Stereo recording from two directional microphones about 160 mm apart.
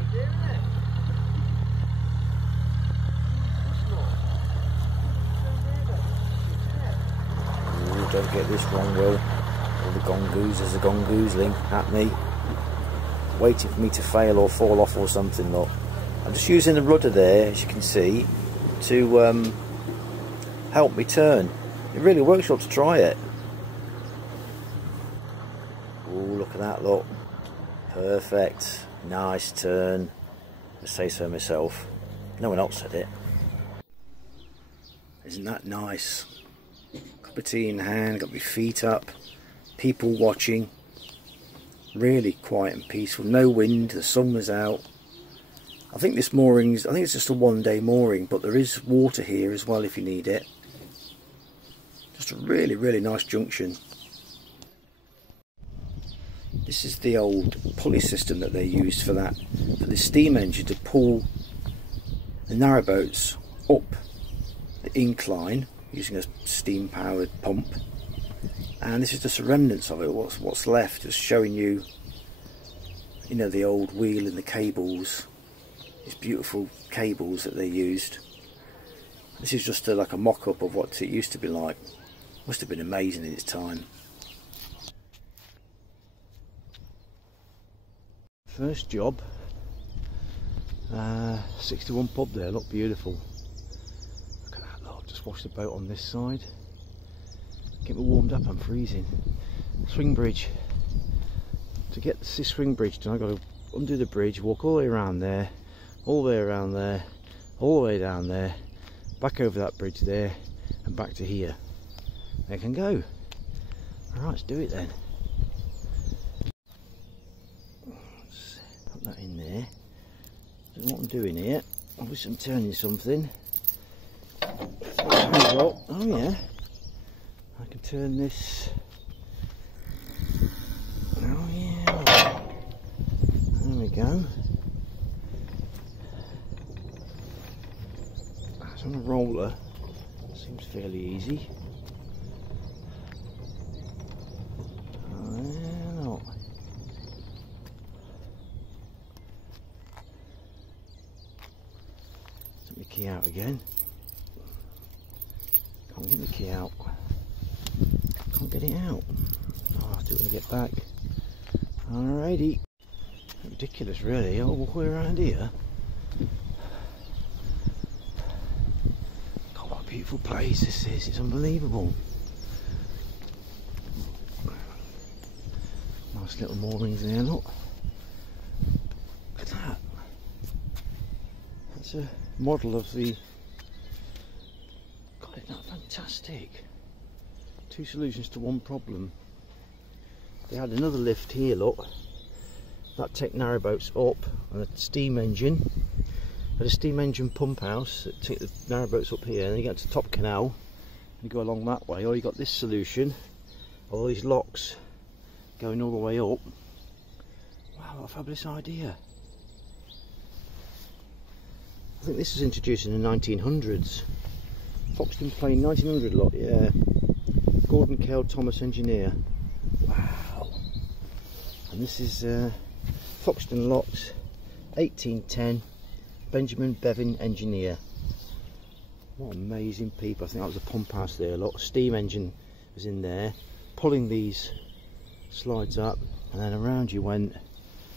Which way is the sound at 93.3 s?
20° left (ahead or behind).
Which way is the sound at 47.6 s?
15° right (ahead or behind).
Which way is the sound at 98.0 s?
Centre (ahead or behind).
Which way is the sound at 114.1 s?
Centre (ahead or behind).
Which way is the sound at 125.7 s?
5° left (ahead or behind).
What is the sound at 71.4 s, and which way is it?
Speech, 15° right (ahead or behind).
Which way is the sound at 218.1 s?
10° left (ahead or behind).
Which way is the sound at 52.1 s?
15° right (ahead or behind).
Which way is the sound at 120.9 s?
5° left (ahead or behind).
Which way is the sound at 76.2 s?
15° right (ahead or behind).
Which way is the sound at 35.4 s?
10° right (ahead or behind).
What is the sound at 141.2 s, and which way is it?
Speech, 5° left (ahead or behind).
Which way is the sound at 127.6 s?
5° right (ahead or behind).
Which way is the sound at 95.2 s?
10° left (ahead or behind).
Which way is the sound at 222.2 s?
10° left (ahead or behind).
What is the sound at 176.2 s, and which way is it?
Speech, 5° left (ahead or behind).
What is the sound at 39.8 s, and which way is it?
Speech, 5° right (ahead or behind).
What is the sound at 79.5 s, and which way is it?
Speech, 10° right (ahead or behind).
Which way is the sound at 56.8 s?
10° right (ahead or behind).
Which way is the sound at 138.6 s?
5° left (ahead or behind).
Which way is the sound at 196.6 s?
5° left (ahead or behind).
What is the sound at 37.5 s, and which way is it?
Speech, 5° right (ahead or behind).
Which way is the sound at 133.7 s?
15° left (ahead or behind).